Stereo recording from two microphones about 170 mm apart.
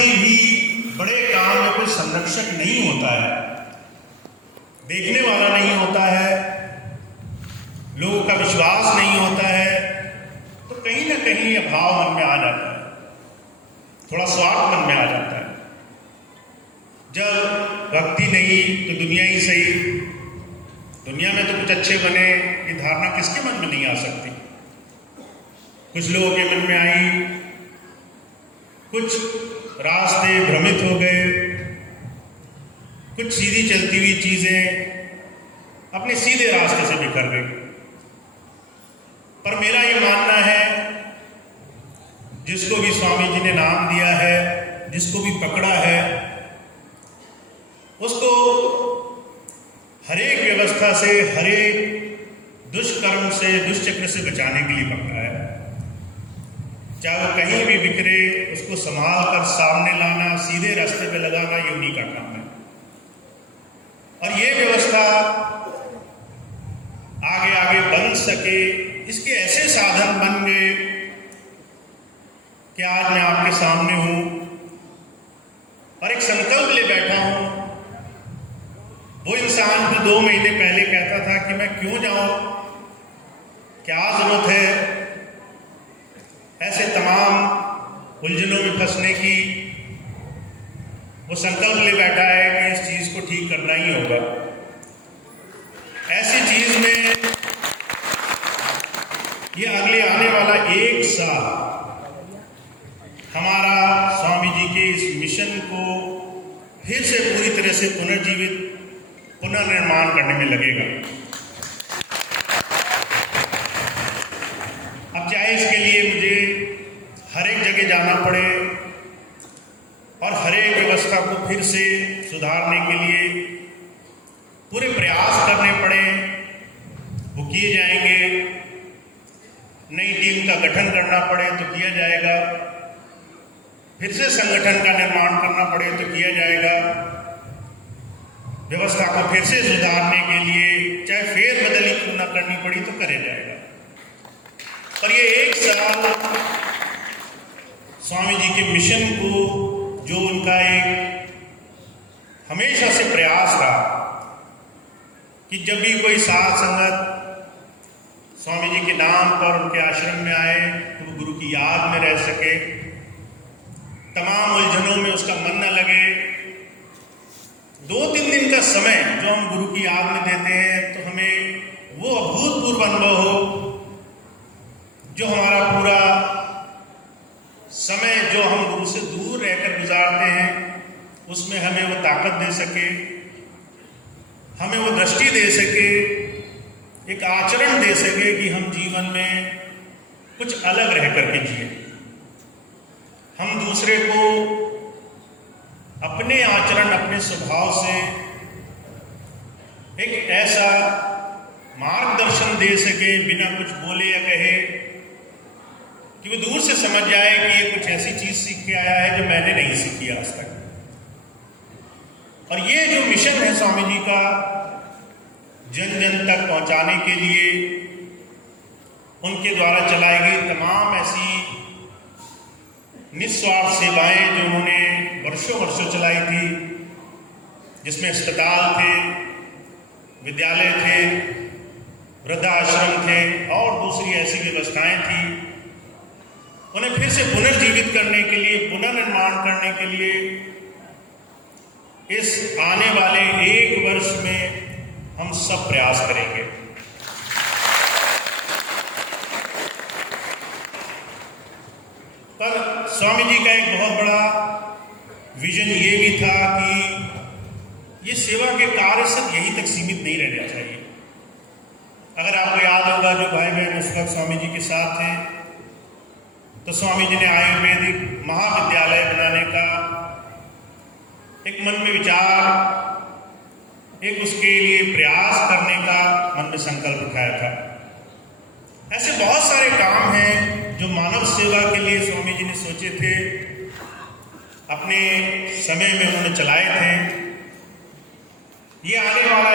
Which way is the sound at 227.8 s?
55° right (ahead or behind).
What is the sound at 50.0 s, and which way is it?
A man's voice, 60° right (ahead or behind).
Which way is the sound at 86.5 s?
60° right (ahead or behind).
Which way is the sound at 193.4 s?
60° right (ahead or behind).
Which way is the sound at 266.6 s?
55° right (ahead or behind).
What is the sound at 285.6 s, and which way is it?
Music, 50° right (ahead or behind).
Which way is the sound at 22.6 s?
65° right (ahead or behind).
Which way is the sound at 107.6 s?
65° right (ahead or behind).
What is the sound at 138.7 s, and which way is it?
A man's voice, 65° right (ahead or behind).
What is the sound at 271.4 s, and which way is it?
A man's voice, 60° right (ahead or behind).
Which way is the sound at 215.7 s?
55° right (ahead or behind).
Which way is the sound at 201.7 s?
60° right (ahead or behind).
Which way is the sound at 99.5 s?
65° right (ahead or behind).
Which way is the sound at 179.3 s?
55° right (ahead or behind).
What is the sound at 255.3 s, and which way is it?
A man's voice, 55° right (ahead or behind).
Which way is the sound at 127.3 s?
60° right (ahead or behind).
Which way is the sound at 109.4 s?
65° right (ahead or behind).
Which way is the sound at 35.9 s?
60° right (ahead or behind).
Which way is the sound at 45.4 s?
65° right (ahead or behind).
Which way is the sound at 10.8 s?
65° right (ahead or behind).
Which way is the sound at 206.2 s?
55° right (ahead or behind).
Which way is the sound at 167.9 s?
55° right (ahead or behind).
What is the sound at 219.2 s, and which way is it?
A man's voice, 60° right (ahead or behind).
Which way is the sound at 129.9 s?
60° right (ahead or behind).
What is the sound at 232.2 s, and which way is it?
Mantra, 60° right (ahead or behind).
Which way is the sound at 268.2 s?
55° right (ahead or behind).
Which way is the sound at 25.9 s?
65° right (ahead or behind).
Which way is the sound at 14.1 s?
60° right (ahead or behind).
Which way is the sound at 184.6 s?
60° right (ahead or behind).